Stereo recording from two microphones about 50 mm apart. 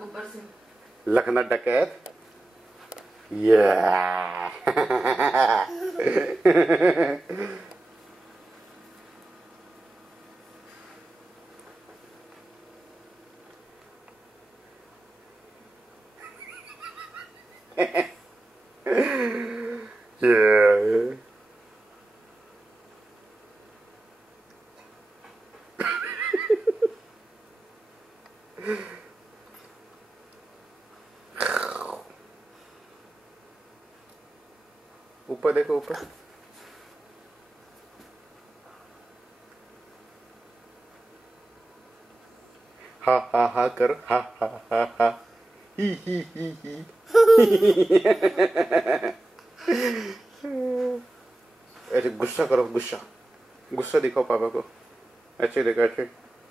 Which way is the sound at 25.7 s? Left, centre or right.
Right.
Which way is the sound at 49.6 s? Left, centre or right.
Centre.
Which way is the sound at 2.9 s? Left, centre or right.
Centre.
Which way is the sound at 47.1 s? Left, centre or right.
Centre.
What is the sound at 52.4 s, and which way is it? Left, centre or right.
Laughter, centre.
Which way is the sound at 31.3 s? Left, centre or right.
Right.